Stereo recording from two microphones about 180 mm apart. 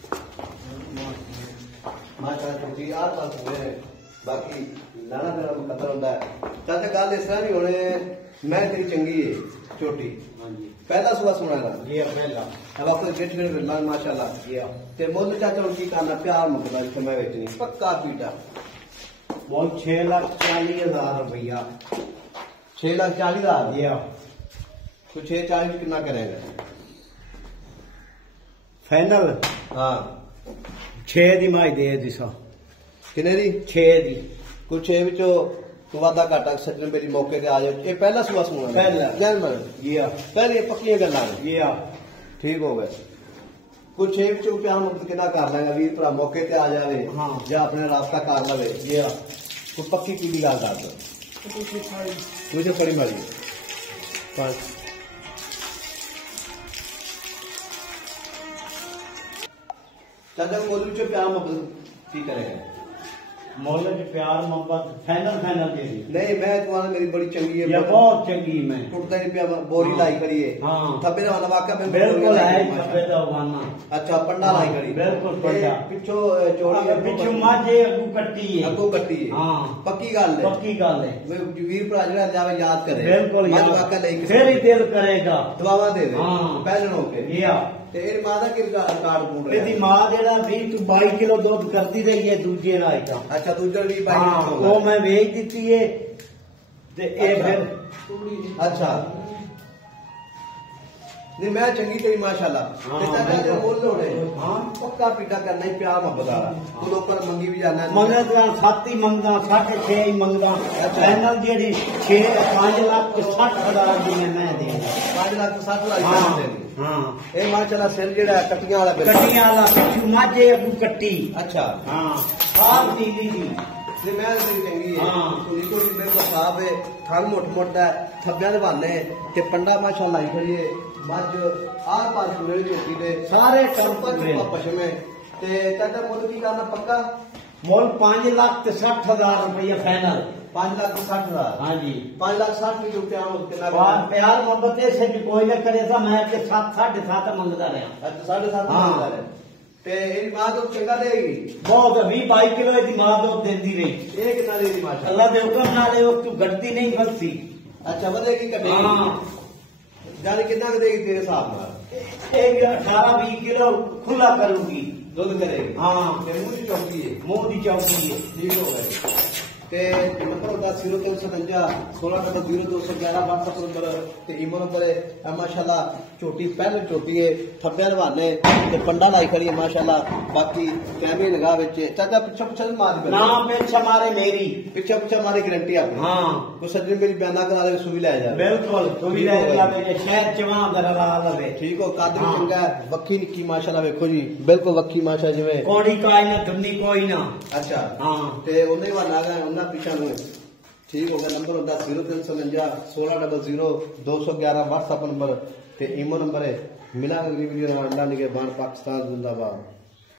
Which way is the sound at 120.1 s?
65° right (ahead or behind).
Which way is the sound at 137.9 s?
75° right (ahead or behind).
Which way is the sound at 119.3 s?
75° right (ahead or behind).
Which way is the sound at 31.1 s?
65° right (ahead or behind).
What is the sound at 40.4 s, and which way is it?
A man's voice, 35° left (ahead or behind).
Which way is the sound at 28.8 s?
80° right.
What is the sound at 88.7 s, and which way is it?
A man's voice, 70° right (ahead or behind).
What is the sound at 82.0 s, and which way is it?
A man's voice, 65° right (ahead or behind).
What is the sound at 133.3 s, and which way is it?
Speech, 70° right (ahead or behind).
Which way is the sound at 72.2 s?
55° right (ahead or behind).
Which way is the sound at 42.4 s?
15° left (ahead or behind).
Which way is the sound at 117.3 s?
10° left (ahead or behind).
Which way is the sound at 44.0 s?
25° left (ahead or behind).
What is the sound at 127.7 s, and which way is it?
A man's voice, 65° right (ahead or behind).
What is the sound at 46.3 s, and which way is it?
A man's voice, 60° left (ahead or behind).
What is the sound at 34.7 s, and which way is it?
A man's voice, 30° left (ahead or behind).